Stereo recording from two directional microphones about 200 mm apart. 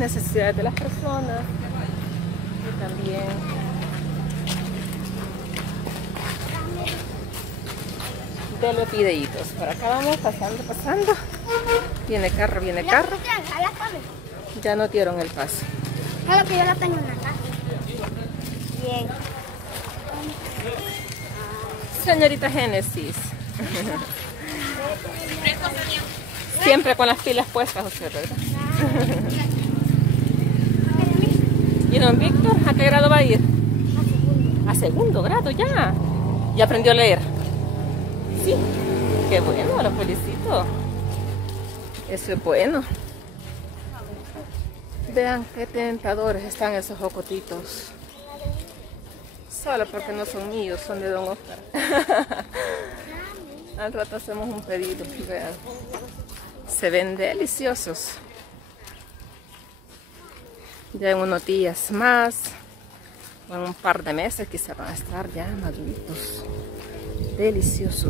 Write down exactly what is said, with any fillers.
necesidades de las personas y también de los videitos. Por acá vamos pasando, pasando. Viene carro, viene carro. Ya nos dieron el paso. Claro que yo la tengo en la casa. Bien. Señorita Génesis. Siempre con las pilas puestas usted, ¿verdad? ¿Y don Víctor? ¿A qué grado va a ir? A segundo. A segundo grado ya. ¿Ya aprendió a leer? Sí. Qué bueno, lo felicito. Eso es bueno. Vean qué tentadores están esos jocotitos. Solo porque no son míos, son de don Oscar. Al rato hacemos un pedido, vean. Se ven deliciosos. Ya en unos días más, o en un par de meses quizá van a estar ya maduritos. Deliciosos.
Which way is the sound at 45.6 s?
Centre (ahead or behind).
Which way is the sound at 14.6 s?
5° right (ahead or behind).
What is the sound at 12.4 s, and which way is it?
Speech, 5° left (ahead or behind).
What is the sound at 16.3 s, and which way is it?
Speech, 50° right (ahead or behind).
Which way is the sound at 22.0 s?
10° left (ahead or behind).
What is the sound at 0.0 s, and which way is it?
Speech, 15° left (ahead or behind).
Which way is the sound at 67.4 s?
15° right (ahead or behind).